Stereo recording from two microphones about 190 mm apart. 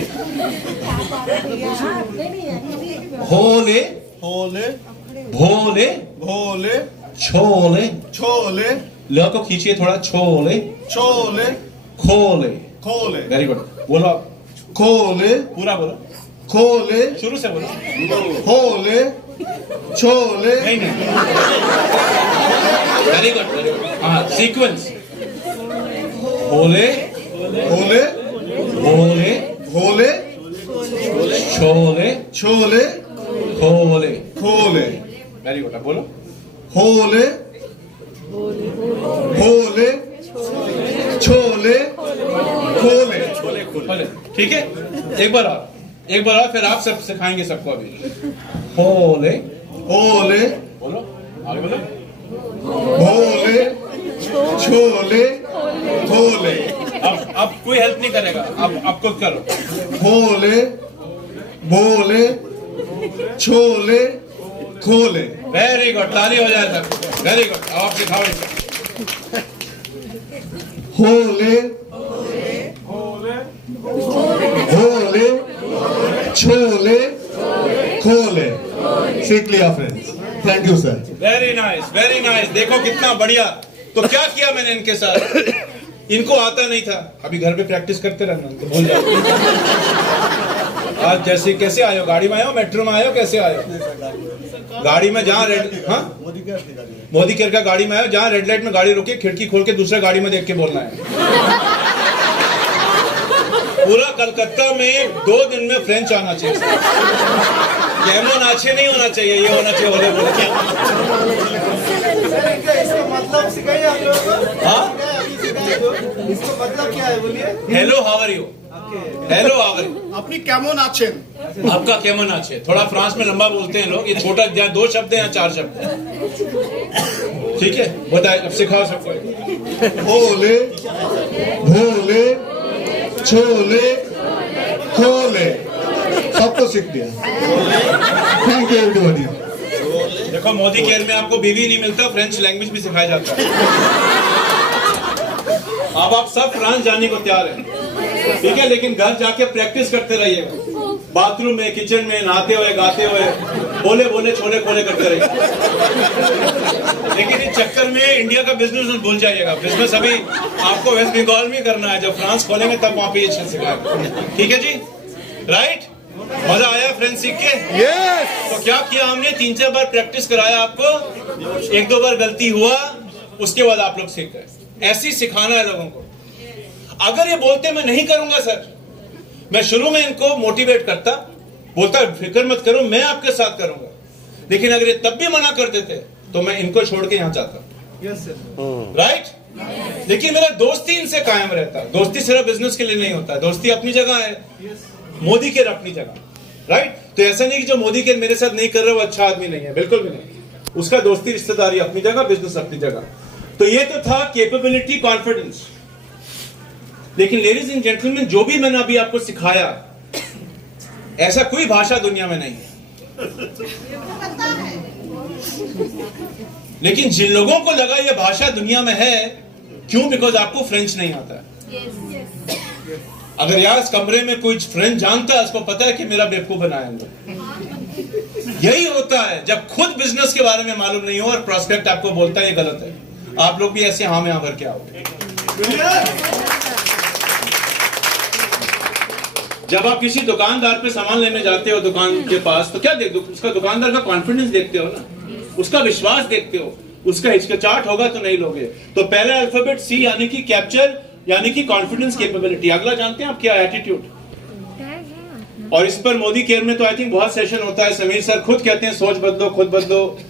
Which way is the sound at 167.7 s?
Centre (ahead or behind).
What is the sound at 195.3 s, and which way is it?
Speech, 60° left (ahead or behind).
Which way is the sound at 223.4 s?
60° left (ahead or behind).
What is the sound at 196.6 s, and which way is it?
Speech, 60° left (ahead or behind).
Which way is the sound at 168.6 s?
55° left (ahead or behind).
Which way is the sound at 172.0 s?
55° left (ahead or behind).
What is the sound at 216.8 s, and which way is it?
A man's voice, 60° left (ahead or behind).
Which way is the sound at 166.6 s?
55° left (ahead or behind).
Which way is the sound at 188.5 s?
20° left (ahead or behind).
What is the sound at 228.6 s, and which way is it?
A man's voice, 60° left (ahead or behind).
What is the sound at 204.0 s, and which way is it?
Speech, 15° left (ahead or behind).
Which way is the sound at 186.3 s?
60° left (ahead or behind).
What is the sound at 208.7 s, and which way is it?
A man's voice, 40° left (ahead or behind).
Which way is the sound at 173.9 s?
55° left (ahead or behind).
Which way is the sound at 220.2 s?
60° left (ahead or behind).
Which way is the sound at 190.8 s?
55° left (ahead or behind).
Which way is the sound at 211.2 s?
60° left (ahead or behind).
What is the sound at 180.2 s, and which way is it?
A man's voice, 60° left (ahead or behind).